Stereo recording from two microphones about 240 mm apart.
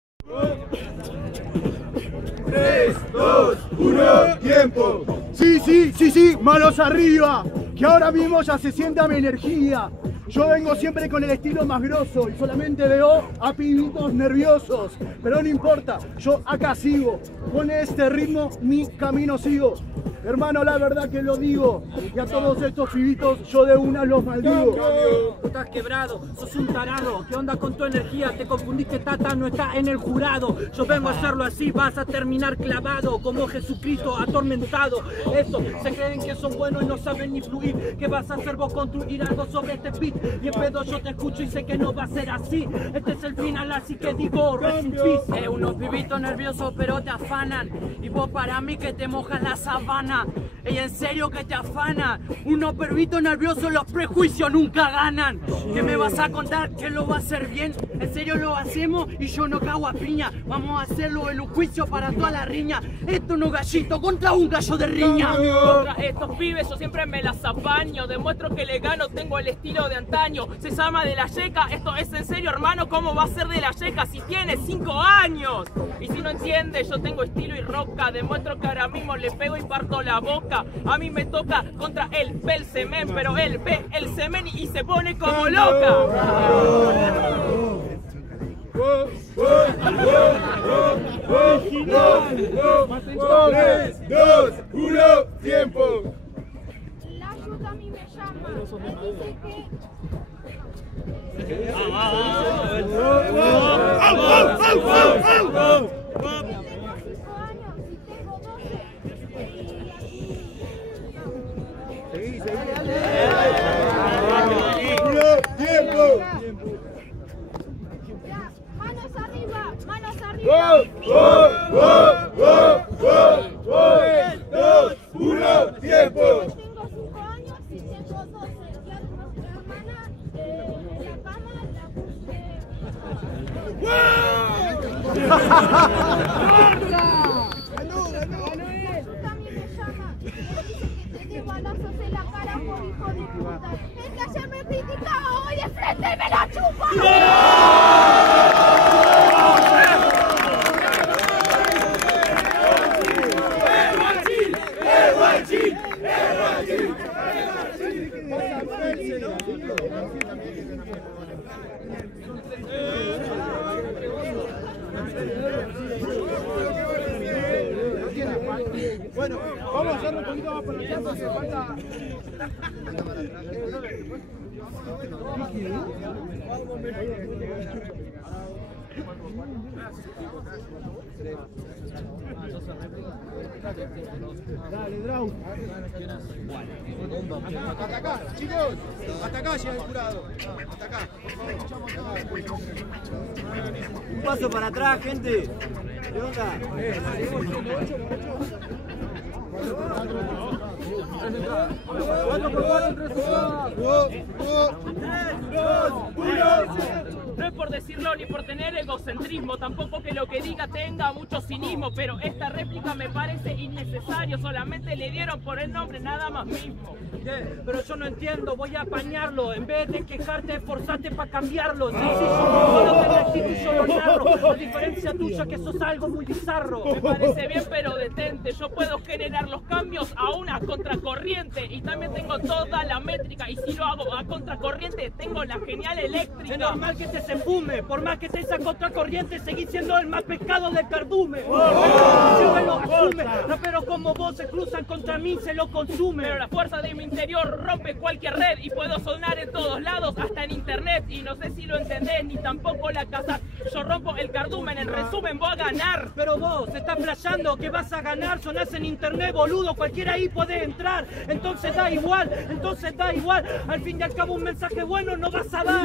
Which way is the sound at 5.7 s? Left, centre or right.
Centre.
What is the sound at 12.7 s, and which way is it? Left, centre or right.
A man's voice, centre.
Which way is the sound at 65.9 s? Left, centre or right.
Centre.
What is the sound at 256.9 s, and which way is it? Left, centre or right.
Speech, centre.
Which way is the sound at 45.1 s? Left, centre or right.
Centre.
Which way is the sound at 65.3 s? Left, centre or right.
Left.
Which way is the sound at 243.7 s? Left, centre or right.
Centre.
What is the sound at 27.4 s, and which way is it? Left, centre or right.
A man's voice, centre.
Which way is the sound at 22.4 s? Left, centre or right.
Centre.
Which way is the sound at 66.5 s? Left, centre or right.
Centre.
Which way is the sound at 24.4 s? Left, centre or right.
Left.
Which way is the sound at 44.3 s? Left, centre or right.
Centre.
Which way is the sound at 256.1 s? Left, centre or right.
Centre.